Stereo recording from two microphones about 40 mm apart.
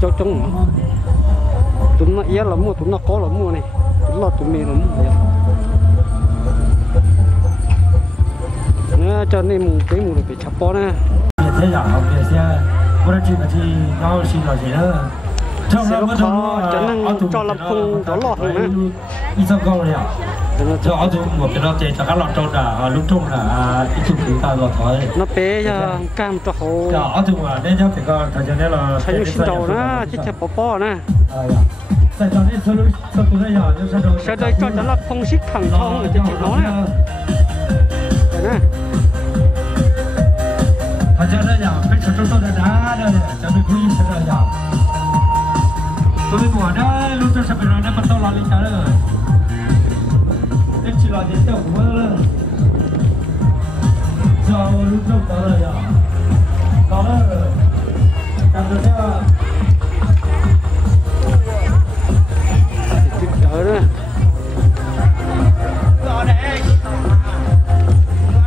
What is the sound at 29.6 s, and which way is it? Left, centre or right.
Speech, centre.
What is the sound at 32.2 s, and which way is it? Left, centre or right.
Speech, right.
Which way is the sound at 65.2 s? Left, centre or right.
Centre.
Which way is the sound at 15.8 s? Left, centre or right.
Centre.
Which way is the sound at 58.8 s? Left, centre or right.
Centre.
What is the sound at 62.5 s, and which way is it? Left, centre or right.
Music, left.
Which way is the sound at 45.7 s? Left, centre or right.
Right.